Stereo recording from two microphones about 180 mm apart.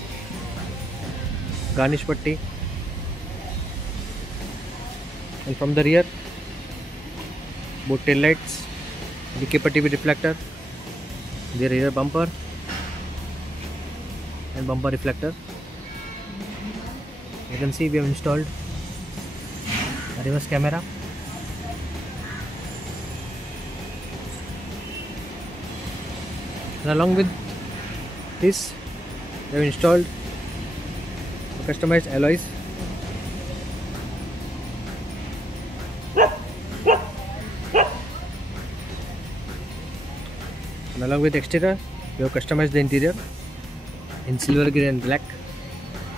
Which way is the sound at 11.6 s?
Centre (ahead or behind).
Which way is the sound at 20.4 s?
5° right (ahead or behind).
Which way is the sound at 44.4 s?
Centre (ahead or behind).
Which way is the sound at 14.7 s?
5° right (ahead or behind).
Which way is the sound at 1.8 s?
Centre (ahead or behind).